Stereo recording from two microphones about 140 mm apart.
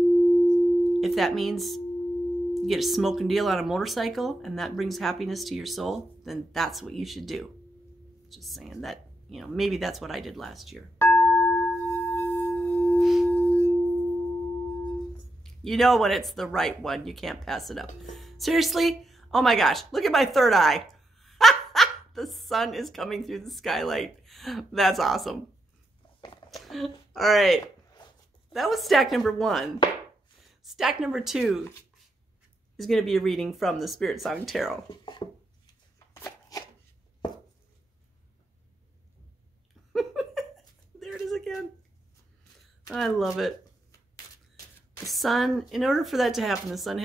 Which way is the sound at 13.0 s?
Centre (ahead or behind).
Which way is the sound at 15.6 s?
Centre (ahead or behind).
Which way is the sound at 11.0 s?
15° left (ahead or behind).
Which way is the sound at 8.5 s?
Centre (ahead or behind).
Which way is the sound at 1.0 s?
Centre (ahead or behind).